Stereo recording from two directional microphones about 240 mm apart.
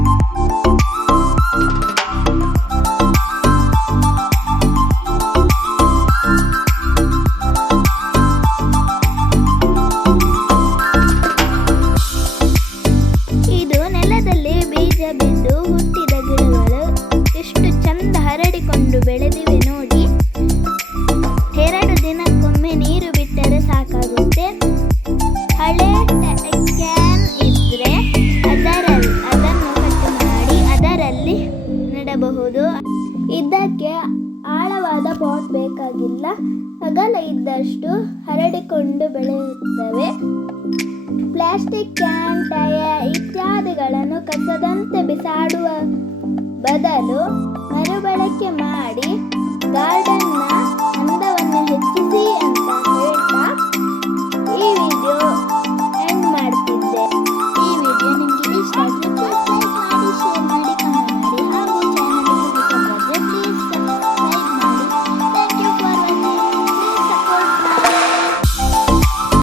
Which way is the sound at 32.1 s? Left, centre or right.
Centre.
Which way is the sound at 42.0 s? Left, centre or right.
Centre.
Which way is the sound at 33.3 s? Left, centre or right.
Centre.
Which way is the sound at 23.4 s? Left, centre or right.
Centre.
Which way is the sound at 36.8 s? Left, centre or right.
Centre.